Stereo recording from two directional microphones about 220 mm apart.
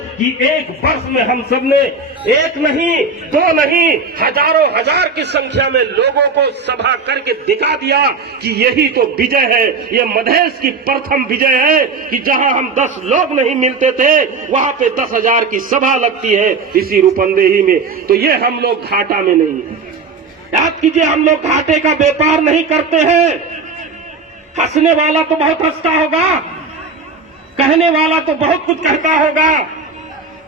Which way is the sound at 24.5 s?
30° right (ahead or behind).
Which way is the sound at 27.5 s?
30° right (ahead or behind).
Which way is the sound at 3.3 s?
40° right (ahead or behind).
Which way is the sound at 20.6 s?
30° right (ahead or behind).